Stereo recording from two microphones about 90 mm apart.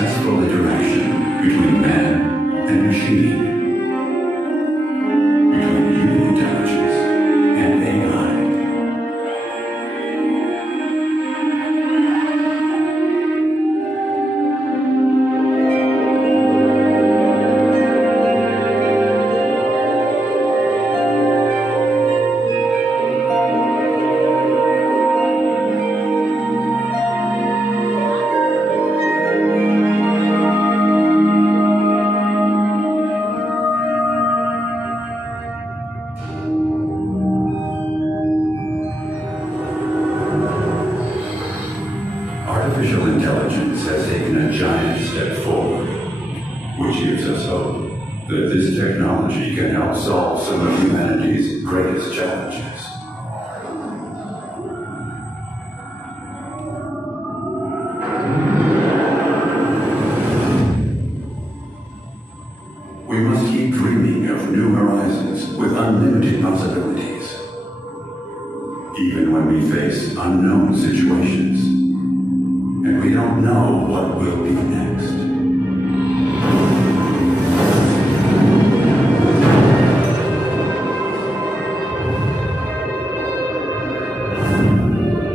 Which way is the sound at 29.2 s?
20° right (ahead or behind).